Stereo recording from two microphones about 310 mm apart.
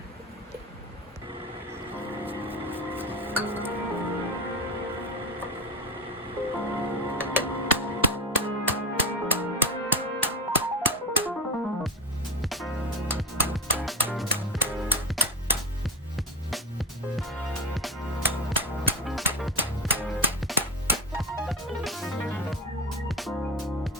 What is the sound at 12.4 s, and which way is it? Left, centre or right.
Music, centre.